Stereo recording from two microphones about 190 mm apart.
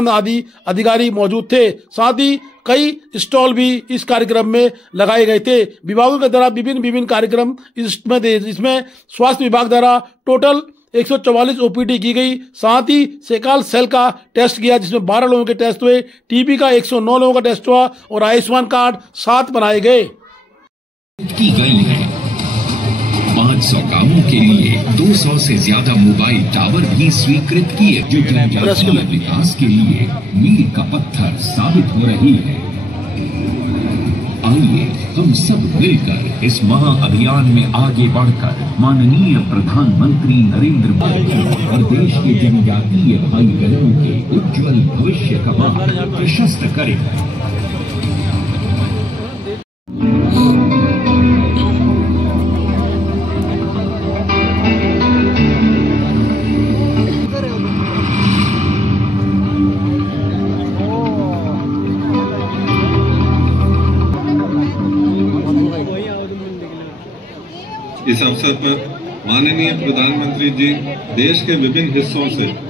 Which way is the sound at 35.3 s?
65° right (ahead or behind).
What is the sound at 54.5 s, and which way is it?
Music, 50° right (ahead or behind).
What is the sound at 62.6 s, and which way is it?
Music, 35° right (ahead or behind).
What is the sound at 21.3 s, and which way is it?
Speech, 40° right (ahead or behind).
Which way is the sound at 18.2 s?
5° right (ahead or behind).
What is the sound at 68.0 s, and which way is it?
A man's voice, 55° right (ahead or behind).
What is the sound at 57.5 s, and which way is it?
Vehicle, 40° right (ahead or behind).